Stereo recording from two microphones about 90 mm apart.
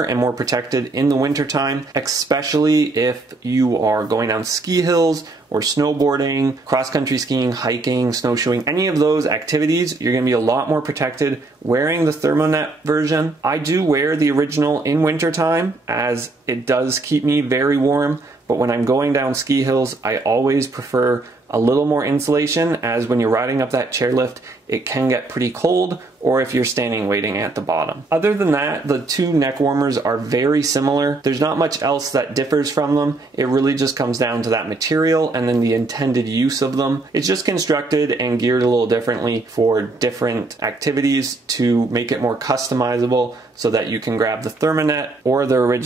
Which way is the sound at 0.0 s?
40° right (ahead or behind).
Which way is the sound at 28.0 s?
25° right (ahead or behind).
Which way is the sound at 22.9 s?
35° right (ahead or behind).